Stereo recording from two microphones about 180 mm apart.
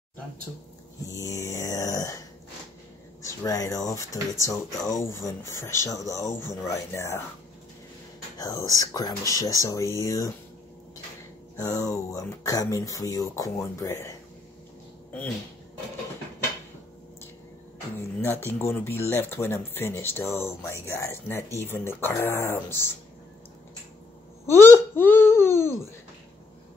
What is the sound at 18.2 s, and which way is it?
Speech, 15° left (ahead or behind).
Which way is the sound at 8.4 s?
20° left (ahead or behind).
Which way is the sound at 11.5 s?
20° left (ahead or behind).